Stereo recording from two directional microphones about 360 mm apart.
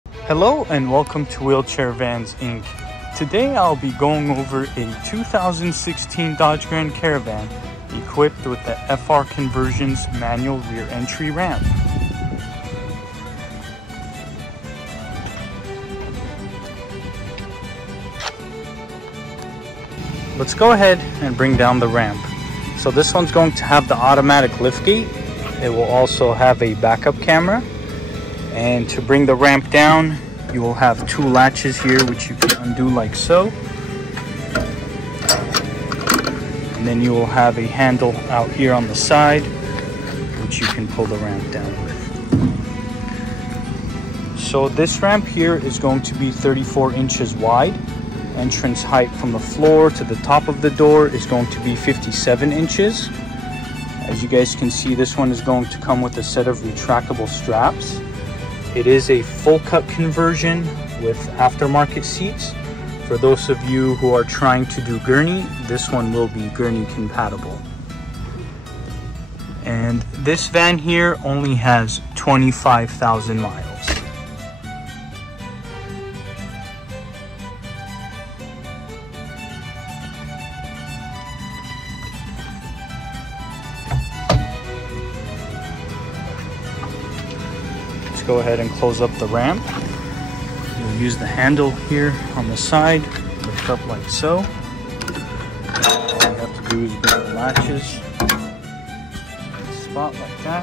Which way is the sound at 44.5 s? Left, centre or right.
Centre.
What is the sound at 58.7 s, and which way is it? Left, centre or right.
Speech, centre.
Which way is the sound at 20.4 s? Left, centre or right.
Centre.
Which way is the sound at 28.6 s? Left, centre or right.
Centre.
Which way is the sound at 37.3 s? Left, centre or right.
Centre.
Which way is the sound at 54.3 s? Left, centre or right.
Centre.